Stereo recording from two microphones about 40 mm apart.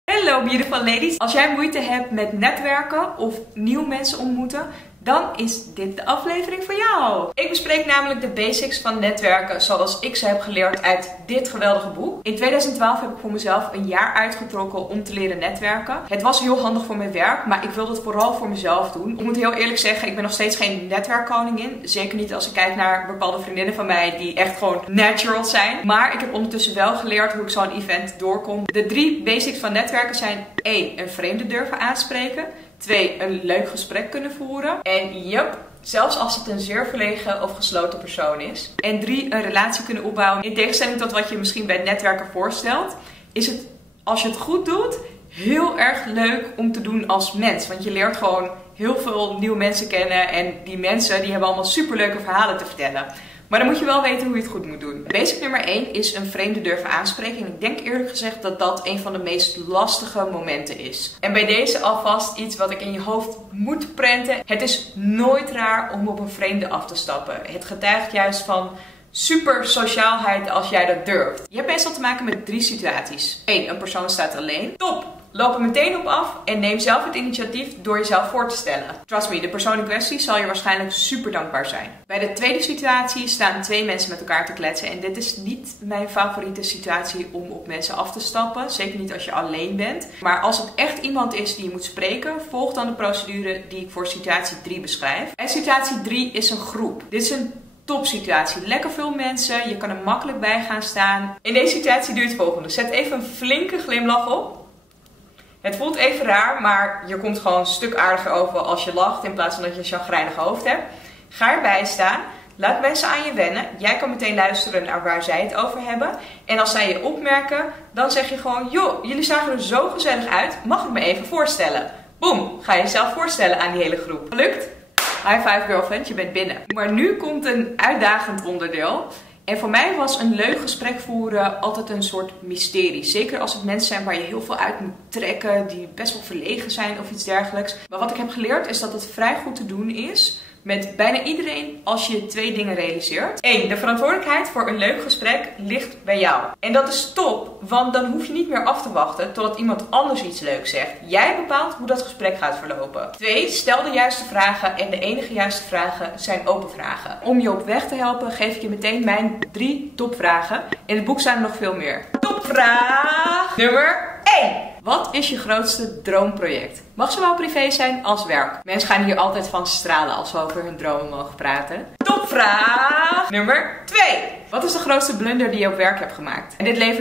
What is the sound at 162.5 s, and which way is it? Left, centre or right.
A woman's voice, centre.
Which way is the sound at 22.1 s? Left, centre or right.
Centre.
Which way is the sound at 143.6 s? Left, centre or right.
Centre.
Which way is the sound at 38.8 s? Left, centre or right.
Centre.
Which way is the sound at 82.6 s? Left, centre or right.
Centre.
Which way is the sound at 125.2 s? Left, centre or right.
Right.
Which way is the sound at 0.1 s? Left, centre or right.
Centre.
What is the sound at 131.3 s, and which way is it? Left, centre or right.
Speech, centre.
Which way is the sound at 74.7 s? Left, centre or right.
Centre.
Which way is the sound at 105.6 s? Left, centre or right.
Centre.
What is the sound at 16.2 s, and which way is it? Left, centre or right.
Speech, right.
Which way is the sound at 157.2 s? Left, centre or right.
Centre.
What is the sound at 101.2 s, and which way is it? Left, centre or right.
A woman's voice, centre.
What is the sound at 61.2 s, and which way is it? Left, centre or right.
A woman's voice, centre.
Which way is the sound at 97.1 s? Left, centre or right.
Centre.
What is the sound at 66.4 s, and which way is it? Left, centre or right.
A woman's voice, centre.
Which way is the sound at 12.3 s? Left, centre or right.
Centre.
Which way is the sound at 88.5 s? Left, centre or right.
Centre.